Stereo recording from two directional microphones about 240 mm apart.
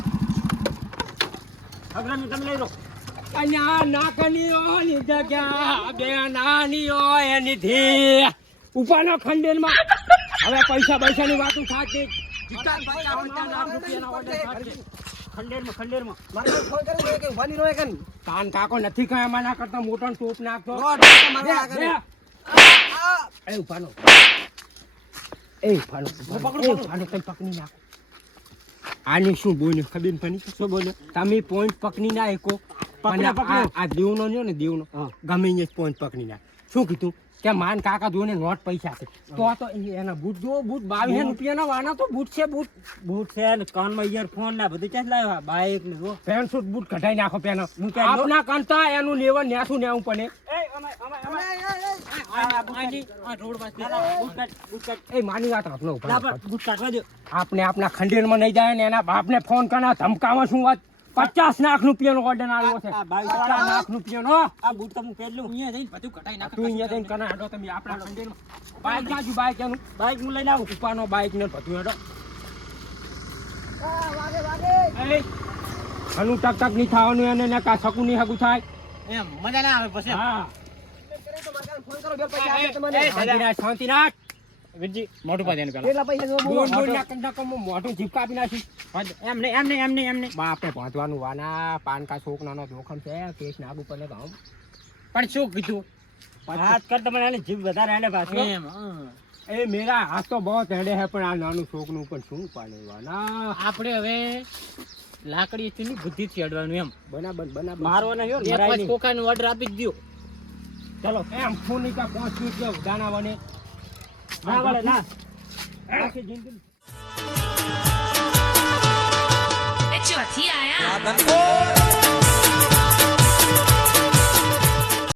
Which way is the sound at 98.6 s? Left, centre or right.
Centre.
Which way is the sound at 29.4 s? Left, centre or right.
Centre.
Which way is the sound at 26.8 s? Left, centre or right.
Centre.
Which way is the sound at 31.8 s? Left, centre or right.
Centre.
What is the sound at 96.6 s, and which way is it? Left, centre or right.
Speech, right.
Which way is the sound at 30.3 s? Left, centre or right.
Centre.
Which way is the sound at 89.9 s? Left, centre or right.
Centre.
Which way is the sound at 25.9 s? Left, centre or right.
Right.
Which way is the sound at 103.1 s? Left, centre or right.
Centre.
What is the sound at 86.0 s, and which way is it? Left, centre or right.
Speech, centre.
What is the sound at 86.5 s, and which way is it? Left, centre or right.
Speech, right.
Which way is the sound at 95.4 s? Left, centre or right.
Centre.